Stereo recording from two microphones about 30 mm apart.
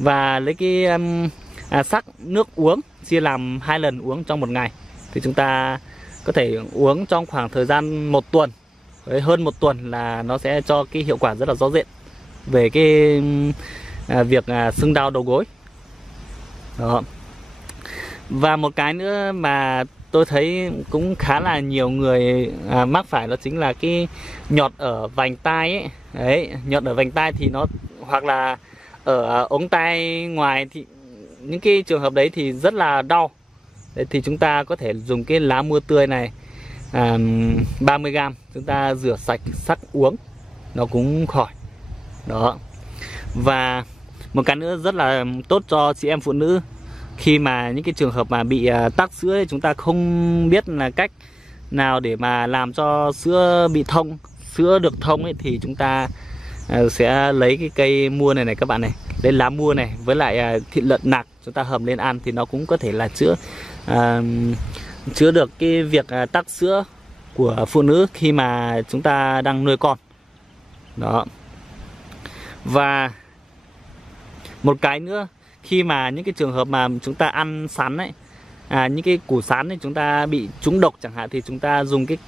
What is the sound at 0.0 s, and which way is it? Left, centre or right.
Speech, right.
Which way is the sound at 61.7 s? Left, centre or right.
Right.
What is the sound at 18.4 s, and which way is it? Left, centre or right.
Speech, centre.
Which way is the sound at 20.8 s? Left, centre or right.
Centre.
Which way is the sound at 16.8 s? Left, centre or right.
Centre.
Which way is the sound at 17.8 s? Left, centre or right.
Centre.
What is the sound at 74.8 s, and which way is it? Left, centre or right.
Speech, right.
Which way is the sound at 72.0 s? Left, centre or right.
Centre.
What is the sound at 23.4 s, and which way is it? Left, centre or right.
Speech, right.